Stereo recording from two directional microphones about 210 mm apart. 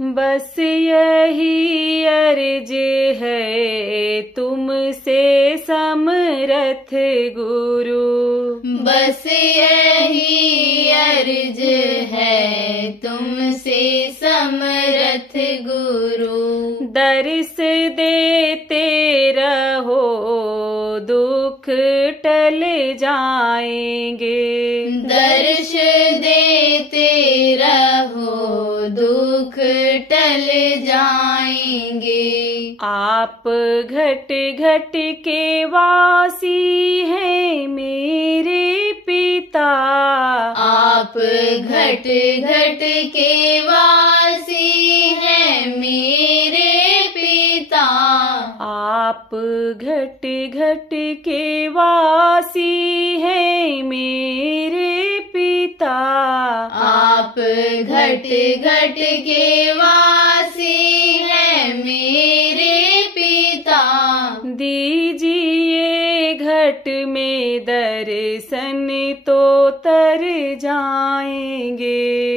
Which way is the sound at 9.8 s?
50° left (ahead or behind).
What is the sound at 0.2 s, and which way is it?
Female singing, centre (ahead or behind).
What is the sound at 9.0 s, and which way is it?
Child singing, 10° left (ahead or behind).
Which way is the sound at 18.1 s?
Centre (ahead or behind).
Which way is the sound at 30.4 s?
45° left (ahead or behind).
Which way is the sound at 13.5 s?
10° left (ahead or behind).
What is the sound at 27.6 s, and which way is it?
Mantra, 25° left (ahead or behind).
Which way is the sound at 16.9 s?
Centre (ahead or behind).